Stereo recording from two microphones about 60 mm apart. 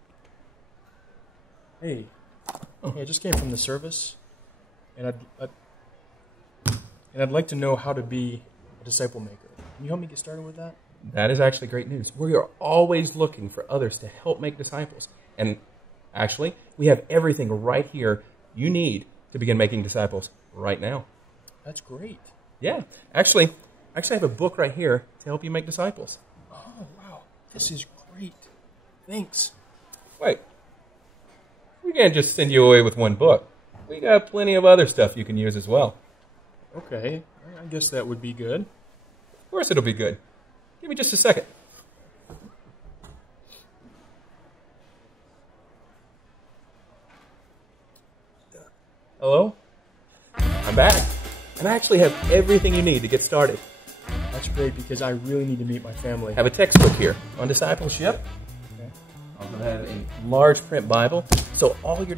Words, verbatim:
Hey, oh. I just came from the service, and I'd, I'd and I'd like to know how to be a disciple maker. Can you help me get started with that? That is actually great news. We are always looking for others to help make disciples, and actually, we have everything right here you need to begin making disciples right now. That's great. Yeah, actually, actually, I have a book right here to help you make disciples. Oh wow, this is great. Thanks. Wait. We can't just send you away with one book. We got plenty of other stuff you can use as well. Okay, I guess that would be good. Of course it'll be good. Give me just a second. Hello? I'm back. And I actually have everything you need to get started. That's great because I really need to meet my family. I have a textbook here on discipleship. Okay. I have a large print Bible, so all your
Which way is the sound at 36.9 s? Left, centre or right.
Left.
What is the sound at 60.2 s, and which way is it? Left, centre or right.
Speech, right.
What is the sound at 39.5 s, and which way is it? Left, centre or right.
Speech, right.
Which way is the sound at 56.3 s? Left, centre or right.
Right.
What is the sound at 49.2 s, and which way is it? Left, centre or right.
Speech, centre.